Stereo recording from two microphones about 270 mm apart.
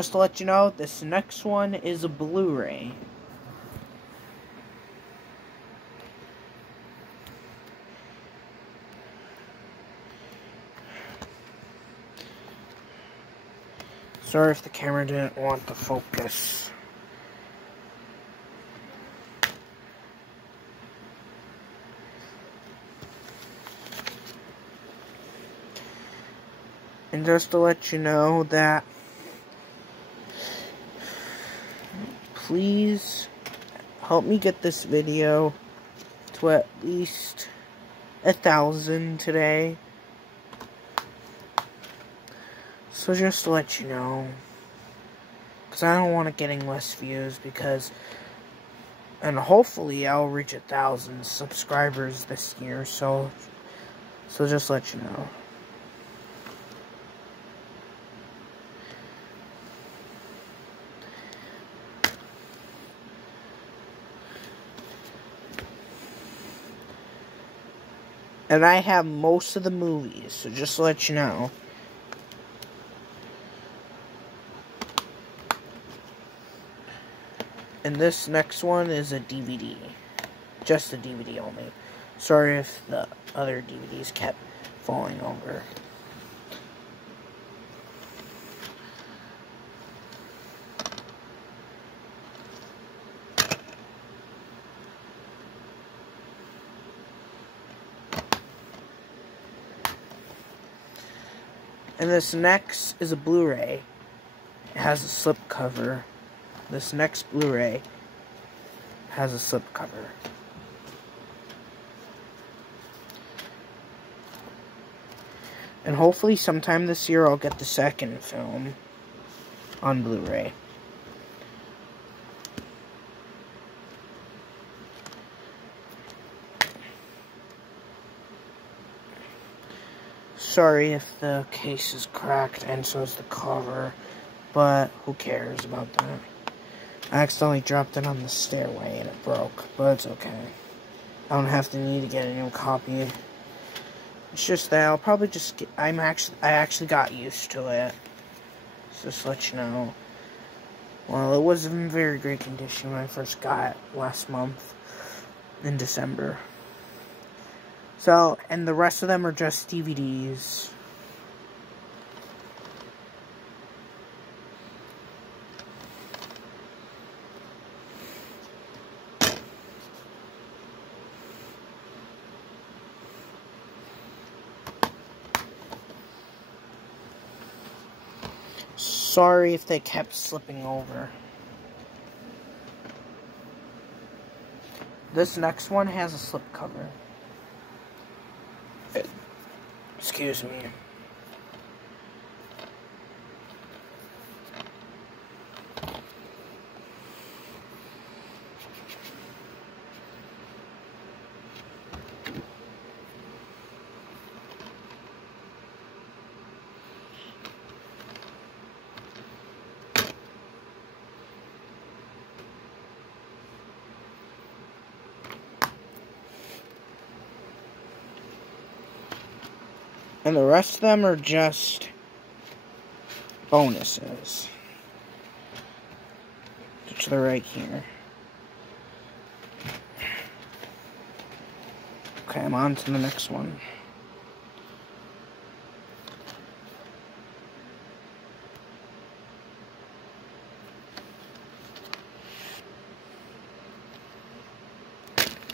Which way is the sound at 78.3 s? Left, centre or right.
Centre.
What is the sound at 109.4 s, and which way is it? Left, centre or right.
Speech, centre.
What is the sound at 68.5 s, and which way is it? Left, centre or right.
Speech, centre.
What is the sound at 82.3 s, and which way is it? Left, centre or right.
Speech, centre.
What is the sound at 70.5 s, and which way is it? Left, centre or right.
Speech, centre.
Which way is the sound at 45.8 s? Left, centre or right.
Centre.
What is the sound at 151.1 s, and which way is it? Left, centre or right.
Speech, centre.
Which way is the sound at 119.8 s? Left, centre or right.
Centre.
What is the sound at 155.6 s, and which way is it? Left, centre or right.
Speech, centre.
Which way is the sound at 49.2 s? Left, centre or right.
Centre.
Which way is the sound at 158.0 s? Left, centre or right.
Centre.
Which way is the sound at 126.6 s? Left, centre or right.
Centre.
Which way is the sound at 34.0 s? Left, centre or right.
Centre.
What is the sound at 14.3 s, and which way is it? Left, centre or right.
Speech, centre.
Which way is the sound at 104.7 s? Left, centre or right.
Centre.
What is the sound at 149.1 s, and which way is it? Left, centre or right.
Speech, centre.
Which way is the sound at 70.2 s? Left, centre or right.
Centre.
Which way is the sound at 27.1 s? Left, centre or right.
Centre.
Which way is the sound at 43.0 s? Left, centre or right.
Centre.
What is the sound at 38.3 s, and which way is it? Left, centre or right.
Speech, centre.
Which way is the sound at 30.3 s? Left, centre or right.
Centre.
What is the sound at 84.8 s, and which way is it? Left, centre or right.
Speech, centre.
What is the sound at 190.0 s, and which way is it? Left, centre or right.
Speech, centre.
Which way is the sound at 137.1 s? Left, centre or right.
Centre.